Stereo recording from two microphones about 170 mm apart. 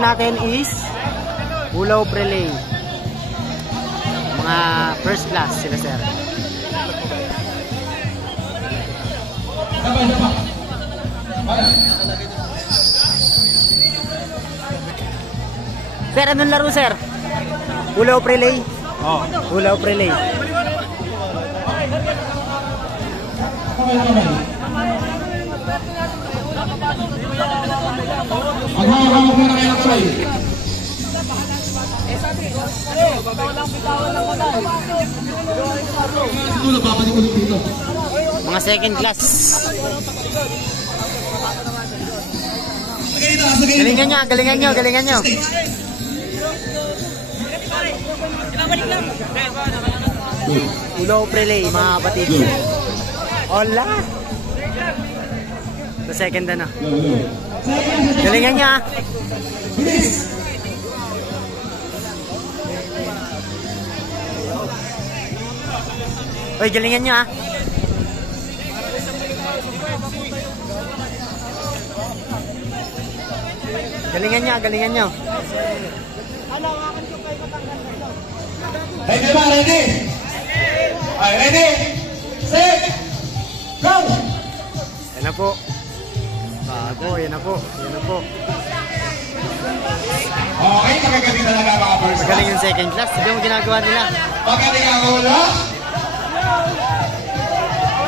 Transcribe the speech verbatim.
natin is Bulau Prelay. Mga first class sila, sir. Sir, anong laro, sir? Bulau Prelay? Oh. Bulau Prelay. Ako, muna kayo nakasay. Eh sabi, bawal lang bitawan lang muna. Mga second class. Galingan nyo, galingan nyo, galingan nyo. Bulau Prelay, mga kapatid. Hola. Sa second na. Galingan nyo, ah. Oy, galingan nyo, ah. Galingan nyo, galingan nyo. Ready ba? Ready? Ay, ready? Set! Go! Yan na po. Bago, yan na po. Yan na po. Okay, magagaling talaga mga first class. Magaling yung second class. Hindi mo ginagawa nila. Magaling ang ulo.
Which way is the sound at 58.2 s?
10° left (ahead or behind).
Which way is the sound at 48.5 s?
90° left.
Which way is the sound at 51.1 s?
35° right (ahead or behind).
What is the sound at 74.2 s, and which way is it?
Speech, 15° right (ahead or behind).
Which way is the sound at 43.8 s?
25° left (ahead or behind).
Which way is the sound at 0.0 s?
15° left (ahead or behind).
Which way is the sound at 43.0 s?
90° left.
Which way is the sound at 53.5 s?
20° right (ahead or behind).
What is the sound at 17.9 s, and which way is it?
Speech, 15° left (ahead or behind).